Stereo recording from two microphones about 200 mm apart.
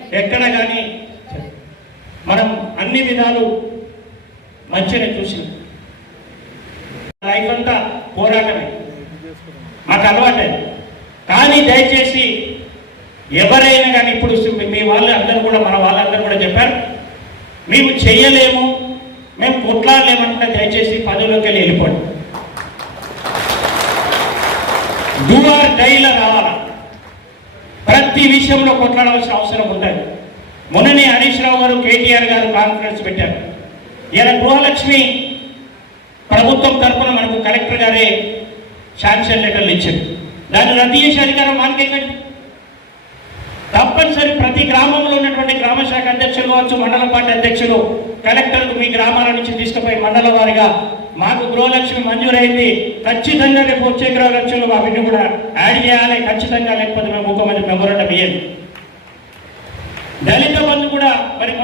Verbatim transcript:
ఎక్కడ కానీ మనం అన్ని విధాలు మంచిగా చూసినాం. లైఫ్ అంతా పోరాటమే మాకు అలవాటే. కానీ దయచేసి ఎవరైనా కానీ ఇప్పుడు మీ వాళ్ళు అందరూ కూడా మన వాళ్ళందరూ కూడా చెప్పారు, మేము చెయ్యలేము, మేము కొట్లాడలేమంటే దయచేసి పదవిలోకి వెళ్ళి వెళ్ళిపోండి. డూ ఆర్ డైలో రావాలా. ప్రతి విషయంలో కొట్లాడవలసిన అవసరం ఉంటుంది. మొన్ననే హరీష్ రావు గారు కేటీఆర్ గారు కాన్ఫరెన్స్ పెట్టారు. ఇలా గృహలక్ష్మి ప్రభుత్వం తరఫున మనకు కలెక్టర్ గారే శాంక్షన్ లెటర్లు ఇచ్చారు. దాన్ని రద్దు చేసే అధికారం మనకేంటండి? తప్పనిసరి ప్రతి గ్రామంలో ఉన్నటువంటి గ్రామ శాఖ అధ్యక్షులు కావచ్చు, మండల పార్టీ అధ్యక్షులు కలెక్టర్కు మీ గ్రామాల నుంచి తీసుకుపోయి మండల వారిగా మాకు గృహలక్ష్మి మంజూరైంది, ఖచ్చితంగా రేపు వచ్చే గృహలక్ష్మిలో మా బిడ్డ కూడా యాడ్ చేయాలి ఖచ్చితంగా, లేకపోతే మేము ముఖ్యమంత్రి మెమోరాండం ఇవ్వండి. దళిత బంధు కూడా మరి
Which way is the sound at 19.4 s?
60° left (ahead or behind).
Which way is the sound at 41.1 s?
60° left (ahead or behind).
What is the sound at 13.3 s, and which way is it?
A man's voice, 60° left (ahead or behind).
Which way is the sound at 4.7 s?
60° left (ahead or behind).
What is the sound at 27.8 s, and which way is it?
A man's voice, 60° left (ahead or behind).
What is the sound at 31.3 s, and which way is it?
A man's voice, 60° left (ahead or behind).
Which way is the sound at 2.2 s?
60° left (ahead or behind).